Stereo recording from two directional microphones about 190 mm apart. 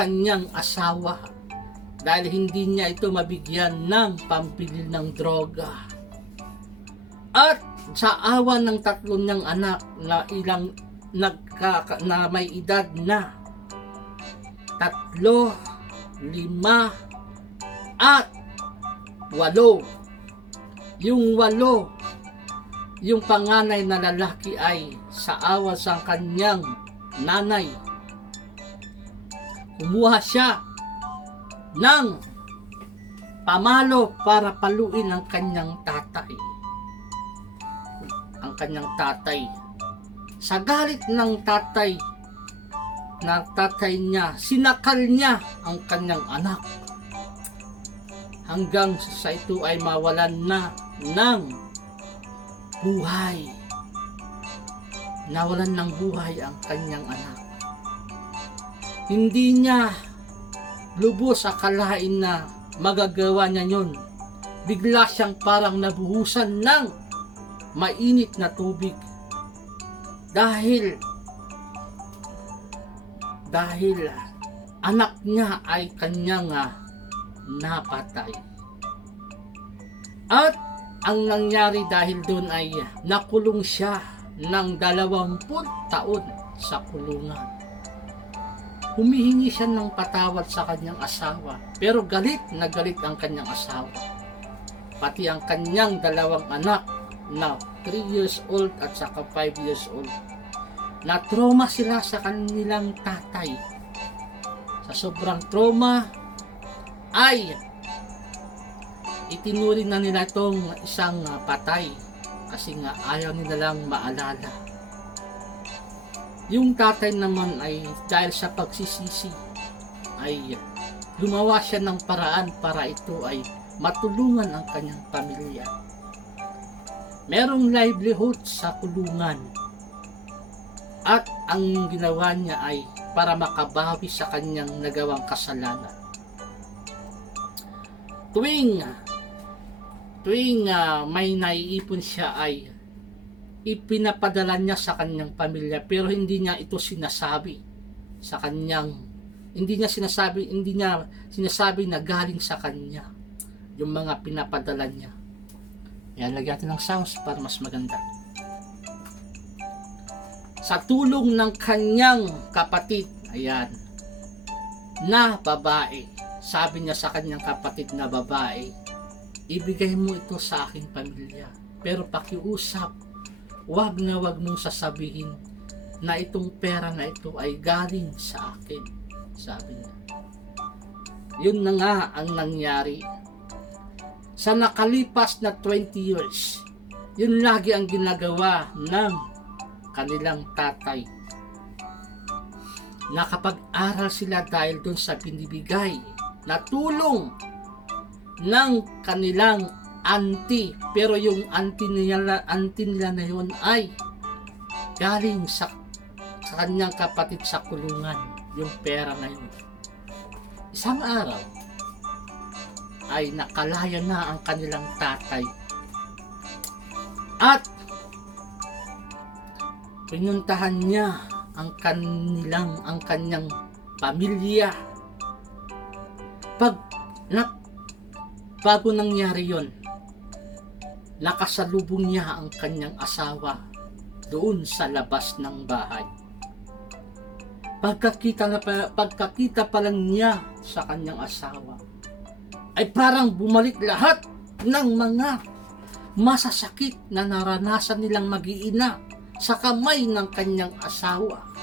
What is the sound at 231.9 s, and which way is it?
Speech, 5° right (ahead or behind).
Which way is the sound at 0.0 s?
10° right (ahead or behind).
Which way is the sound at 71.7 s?
35° right (ahead or behind).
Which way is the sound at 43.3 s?
5° right (ahead or behind).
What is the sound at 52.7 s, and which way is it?
Speech, 35° right (ahead or behind).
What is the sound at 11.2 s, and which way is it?
Speech, 10° right (ahead or behind).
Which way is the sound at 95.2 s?
10° right (ahead or behind).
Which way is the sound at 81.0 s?
10° right (ahead or behind).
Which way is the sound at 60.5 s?
35° right (ahead or behind).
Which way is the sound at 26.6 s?
35° right (ahead or behind).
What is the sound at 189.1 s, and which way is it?
Music, 35° right (ahead or behind).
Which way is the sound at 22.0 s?
35° right (ahead or behind).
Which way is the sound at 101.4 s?
10° right (ahead or behind).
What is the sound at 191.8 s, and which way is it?
Music, 35° right (ahead or behind).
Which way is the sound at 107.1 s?
5° right (ahead or behind).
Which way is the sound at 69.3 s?
35° right (ahead or behind).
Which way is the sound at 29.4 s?
35° right (ahead or behind).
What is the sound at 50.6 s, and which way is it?
Speech, 35° right (ahead or behind).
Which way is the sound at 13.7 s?
35° right (ahead or behind).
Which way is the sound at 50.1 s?
5° right (ahead or behind).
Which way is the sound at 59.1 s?
5° right (ahead or behind).